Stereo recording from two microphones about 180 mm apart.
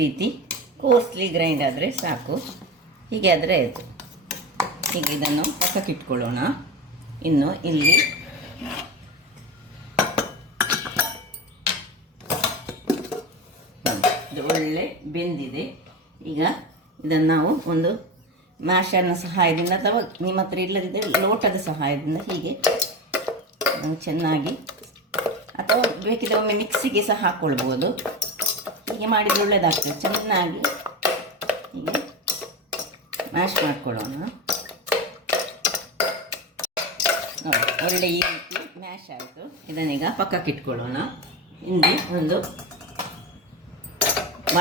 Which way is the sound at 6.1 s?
60° right (ahead or behind).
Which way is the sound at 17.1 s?
70° right (ahead or behind).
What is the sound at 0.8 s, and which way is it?
A woman's voice, 75° right (ahead or behind).